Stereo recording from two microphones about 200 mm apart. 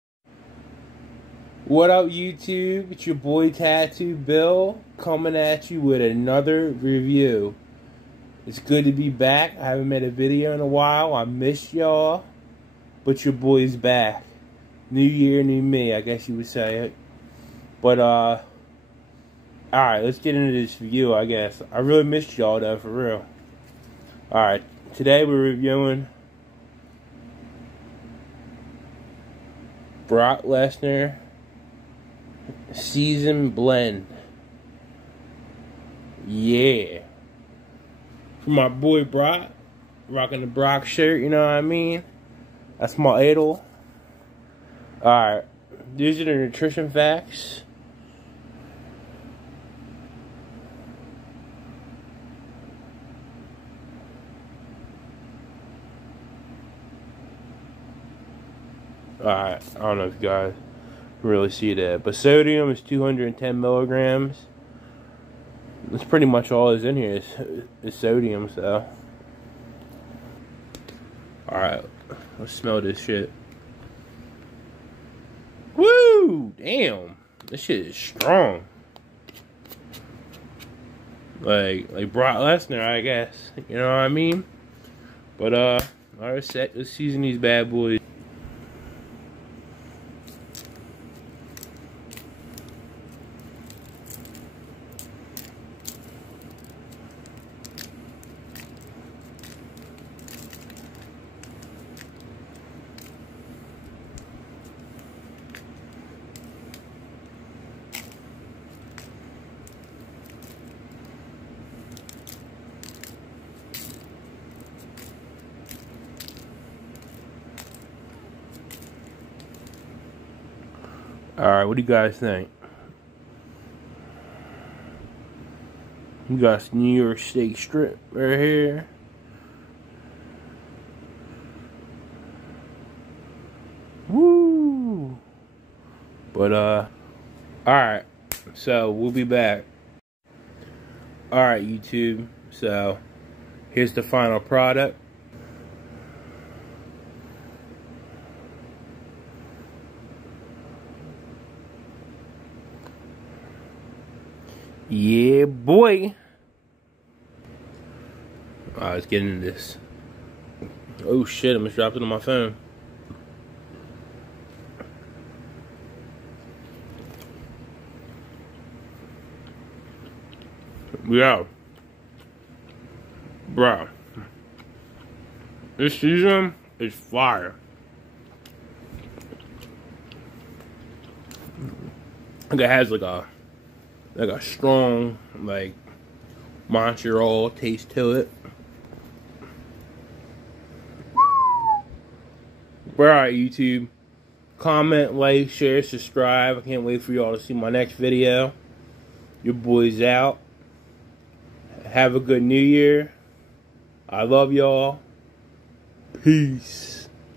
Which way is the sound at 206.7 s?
20° left (ahead or behind).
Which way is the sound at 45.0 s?
10° left (ahead or behind).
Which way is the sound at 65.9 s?
10° left (ahead or behind).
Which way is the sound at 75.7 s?
10° left (ahead or behind).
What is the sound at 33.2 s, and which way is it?
Speech, 15° left (ahead or behind).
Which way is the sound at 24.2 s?
10° left (ahead or behind).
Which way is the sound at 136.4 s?
10° right (ahead or behind).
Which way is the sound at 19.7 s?
10° left (ahead or behind).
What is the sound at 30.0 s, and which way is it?
Speech, 10° left (ahead or behind).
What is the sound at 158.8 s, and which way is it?
Speech, centre (ahead or behind).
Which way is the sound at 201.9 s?
5° left (ahead or behind).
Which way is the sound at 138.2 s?
5° left (ahead or behind).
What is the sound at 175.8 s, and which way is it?
Speech, 5° left (ahead or behind).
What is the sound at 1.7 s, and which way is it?
Speech, 20° left (ahead or behind).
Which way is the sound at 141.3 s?
15° left (ahead or behind).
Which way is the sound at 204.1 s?
5° left (ahead or behind).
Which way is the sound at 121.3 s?
10° right (ahead or behind).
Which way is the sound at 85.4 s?
5° left (ahead or behind).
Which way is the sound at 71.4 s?
15° left (ahead or behind).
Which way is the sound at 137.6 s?
5° left (ahead or behind).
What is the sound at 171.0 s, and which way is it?
Speech, 5° left (ahead or behind).